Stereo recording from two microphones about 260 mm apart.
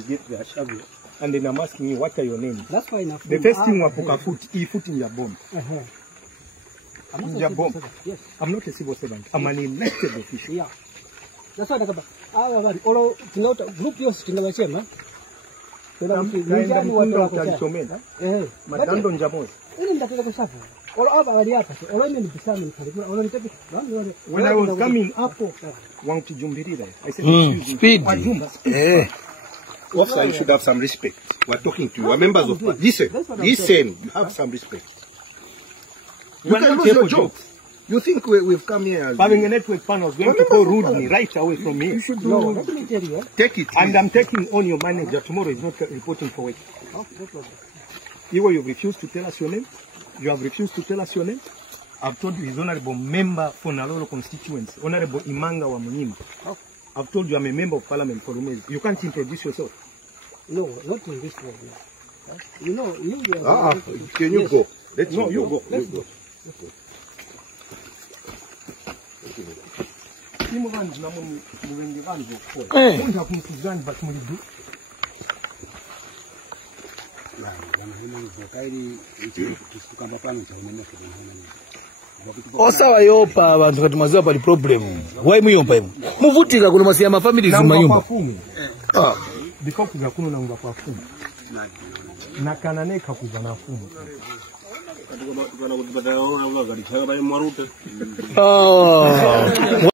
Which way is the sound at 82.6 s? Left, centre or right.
Left.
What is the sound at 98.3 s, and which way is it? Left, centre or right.
Speech, centre.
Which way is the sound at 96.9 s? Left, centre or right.
Centre.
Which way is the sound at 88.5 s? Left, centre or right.
Centre.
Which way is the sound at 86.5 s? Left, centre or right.
Centre.